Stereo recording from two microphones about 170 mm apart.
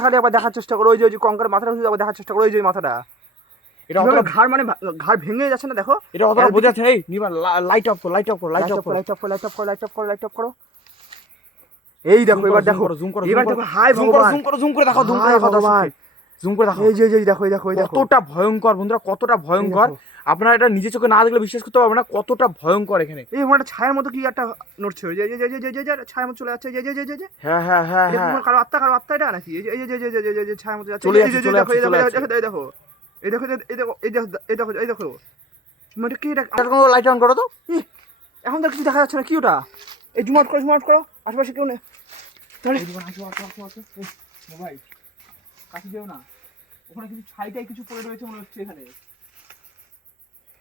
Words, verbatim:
খালি আবার দেখার চেষ্টা করো, ওই যে ওই যে কঙ্কার মাথাটা আবার দেখার চেষ্টা করো, ওই যে মাথাটা এটা অতটা ঘাড় মানে ঘাড় ভেঙে যাচ্ছে না, দেখো এটা অতটা বোঝা যাচ্ছে। এই নিবা লাইট অফ করো, লাইট অফ করো, লাইট অফ করো, লাইট অফ করো, লাইট অফ করো, লাইট অফ করো, লাইট অফ করো। এই দেখো এবার দেখো জুম করো, এবার দেখো হাই ভগবান, জুম করো, জুম করে দেখো, জুম করে দেখো ভগবান, জুম করে দেখো। এই যে এই দেখো এই দেখো এই দেখো কতটা ভয়ঙ্কর বন্ধুরা, কতটা ভয়ঙ্কর। আপনারা এটা নিজে চোখে না দেখলে বিশ্বাস করতে পারবেন না কতটা ভয়ঙ্কর। এখানে এই একটা ছায়ার মতো কি একটা নড়ছে, ওই যে যে যে যে যে ছায়ার মতো চলে যাচ্ছে, যে যে যে যে হ্যাঁ হ্যাঁ হ্যাঁ হ্যাঁ কারো আত্মা, কারো আত্মা এটা নাকি? এই যে যে যে যে যে ছায়ার মতো যাচ্ছে, এই যে যে দেখো এই দেখো এই দেখো এই দেখো এই দেখো এই দেখো এই দেখো এই দেখো মানে কি এটা? লাইট অন করো তো, এখন তো কিছু দেখা যাচ্ছে না। কি ওটা? এই জুম আউট করো, জুম আউট করো, আশেপাশে কেউ নেই। চলে আসো আসো আসো আসো ভাই, কাছে যেও না, ওখানে কিছু ছাইটাই কিছু পড়ে রয়েছে মনে হচ্ছে এখানে।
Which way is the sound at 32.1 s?
20° right (ahead or behind).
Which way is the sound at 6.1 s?
40° left (ahead or behind).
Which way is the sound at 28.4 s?
20° right (ahead or behind).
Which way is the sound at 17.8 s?
30° left (ahead or behind).